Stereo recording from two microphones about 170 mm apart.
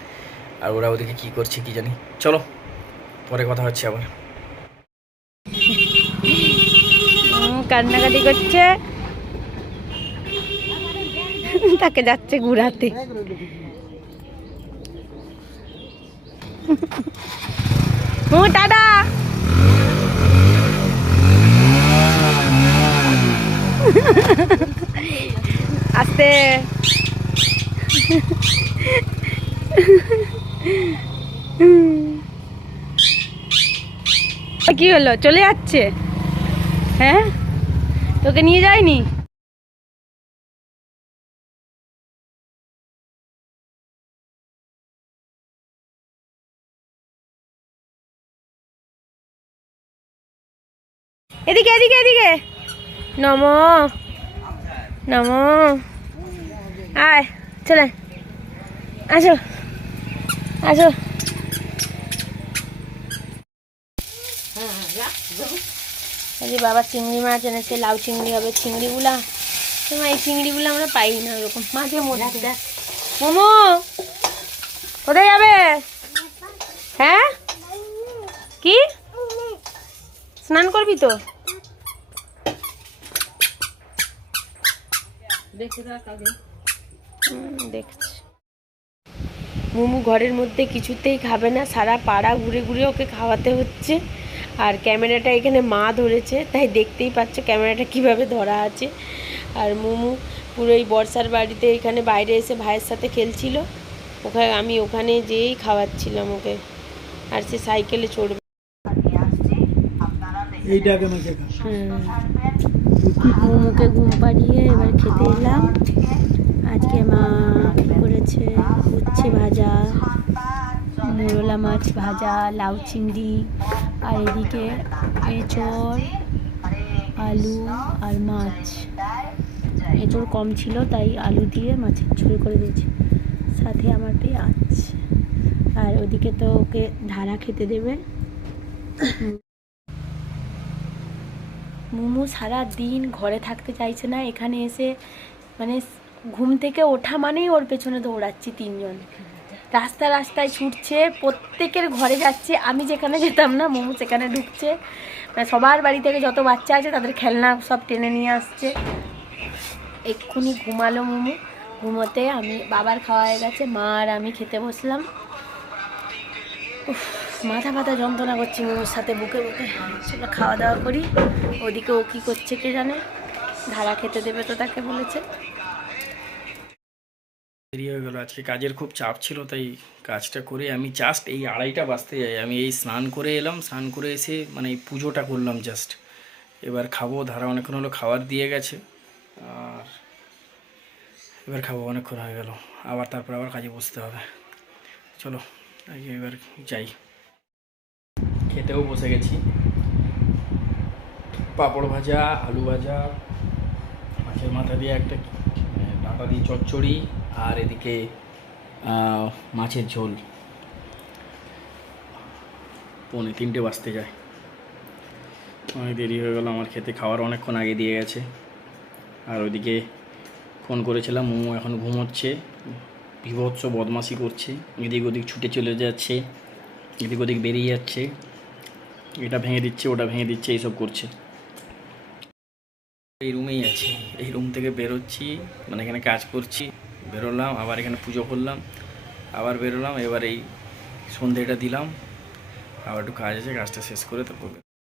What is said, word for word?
আর ওরা ওদিকে কী করছে কি জানি। চলো পরে কথা হচ্ছে আবার। কান্নাকাটি করছে, তাকে যাচ্ছে ঘুরাতে। ও টাটা। আস্তে কি হলো, চলে যাচ্ছে? হ্যাঁ, তোকে নিয়ে যায়নি? এদিকে এদিকে এদিকে নমো নমো, আয় চলে আসো আসো। বাবা চিংড়ি মাছ এনেছে, লাউ চিংড়ি হবে। চিংড়িগুলা তোমার এই চিংড়িগুলো আমরা পাই না ওরকম মাঝে মধ্যে। মোমো কোথায় যাবে? হ্যাঁ কি স্নান করবি তো? দেখছি মোমো ঘরের মধ্যে কিছুতেই খাবে না, সারা পাড়া ঘুরে ঘুরে ওকে খাওয়াতে হচ্ছে। আর ক্যামেরাটা এখানে মা ধরেছে, তাই দেখতেই পাচ্ছ ক্যামেরাটা কিভাবে ধরা আছে। আর মোমো পুরো এই বর্ষার বাড়িতে এখানে বাইরে এসে ভাইয়ের সাথে খেলছিল, ওখানে আমি ওখানে যেয়েই খাওয়াচ্ছিলাম ওকে। আর সে সাইকেলে চড়বে। মোমোকে ঘুম পাড়িয়ে এবার খেতে এলাম। আজকে মা কী করেছে, উচ্ছে ভাজা, মোরলা মাছ ভাজা, লাউ চিংড়ি, আর এদিকে এঁচড়, আলু আর মাছ। এঁচড় কম ছিল তাই আলু দিয়ে মাছের ঝোল করে দিয়েছি, সাথে আমার পেঁয়াজ। আর ওদিকে তো ওকে ধারা খেতে দেবে। মোমো সারা দিন ঘরে থাকতে চাইছে না, এখানে এসে মানে ঘুম থেকে ওঠা মানেই ওর পেছনে দৌড়াচ্ছি তিনজন, রাস্তা রাস্তায় ছুটছে, প্রত্যেকের ঘরে যাচ্ছে। আমি যেখানে যেতাম না মোমো সেখানে ঢুকছে, মানে সবার বাড়ি থেকে যত বাচ্চা আছে তাদের খেলনা সব টেনে নিয়ে আসছে। এক্ষুনি ঘুমালো মোমো, ঘুমোতে আমি বাবার খাওয়া হয়ে গেছে, মা আর আমি খেতে বসলাম। মাথা ব্যথা যন্ত্রণা করছে মোমোর সাথে বুকে বুকে। সেটা খাওয়া দাওয়া করি। ওদিকে ও কী করছে কে জানে, ধারা খেতে দেবে তো তাকে বলেছে। দেরি হয়ে গেল, আজকে কাজের খুব চাপ ছিল, তাই কাজটা করে আমি জাস্ট এই আড়াইটা বাজতে যাই। আমি এই স্নান করে এলাম, স্নান করে এসে মানে এই পুজোটা করলাম জাস্ট। এবার খাবো, ধারা অনেকক্ষণ হলো খাবার দিয়ে গেছে, আর এবার খাবো, অনেকক্ষণ হয়ে গেল। আবার তারপর আবার কাজে বসতে হবে। চলো আগে এবার যাই। খেতেও বসে গেছি। পাঁপড় ভাজা, আলু ভাজা, মাছের মাথা দিয়ে একটা ডাঁটা দিয়ে চচ্চড়ি, আর এদিকে মাছের ঝোল। পৌনে তিনটে বাজতে যায়, অনেক দেরি হয়ে গেল আমার খেতে। খাওয়ার অনেকক্ষণ আগে দিয়ে গেছে। আর ওইদিকে ফোন করেছিলাম, মোমো এখন ঘুমোচ্ছে, বিভৎস বদমাশি করছে, এদিক ওদিক ছুটে চলে যাচ্ছে, এদিক ওদিক বেরিয়ে যাচ্ছে, এটা ভেঙে দিচ্ছে ওটা ভেঙে দিচ্ছে, এইসব করছে। এই রুমেই আছি, এই রুম থেকে বেরোচ্ছি, মানে এখানে কাজ করছি, বেরোলাম, আবার এখানে পুজো করলাম, আবার বেরোলাম। এবার এই সন্ধ্যেটা দিলাম, আবার একটু কাজ আছে, কাজটা শেষ করে তারপর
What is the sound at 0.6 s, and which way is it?
Speech, 5° left (ahead or behind).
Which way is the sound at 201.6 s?
10° left (ahead or behind).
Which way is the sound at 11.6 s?
5° left (ahead or behind).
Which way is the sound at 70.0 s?
10° right (ahead or behind).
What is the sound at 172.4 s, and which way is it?
Speech, centre (ahead or behind).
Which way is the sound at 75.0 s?
10° left (ahead or behind).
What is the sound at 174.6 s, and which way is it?
Speech, centre (ahead or behind).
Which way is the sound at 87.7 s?
Centre (ahead or behind).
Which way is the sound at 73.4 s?
Centre (ahead or behind).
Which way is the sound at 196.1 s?
5° right (ahead or behind).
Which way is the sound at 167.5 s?
5° left (ahead or behind).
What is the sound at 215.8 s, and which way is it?
Speech, 5° right (ahead or behind).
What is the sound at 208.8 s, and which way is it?
Speech, 40° left (ahead or behind).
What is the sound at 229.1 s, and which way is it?
Speech, centre (ahead or behind).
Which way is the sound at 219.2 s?
5° left (ahead or behind).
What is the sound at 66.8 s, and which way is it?
Speech, 10° right (ahead or behind).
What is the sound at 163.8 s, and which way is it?
Speech, centre (ahead or behind).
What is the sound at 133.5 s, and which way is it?
Speech, 10° left (ahead or behind).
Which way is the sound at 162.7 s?
30° right (ahead or behind).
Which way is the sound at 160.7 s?
10° left (ahead or behind).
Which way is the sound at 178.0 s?
Centre (ahead or behind).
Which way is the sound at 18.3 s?
5° left (ahead or behind).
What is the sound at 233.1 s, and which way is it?
Speech, 5° left (ahead or behind).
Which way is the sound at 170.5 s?
10° left (ahead or behind).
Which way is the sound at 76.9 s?
5° right (ahead or behind).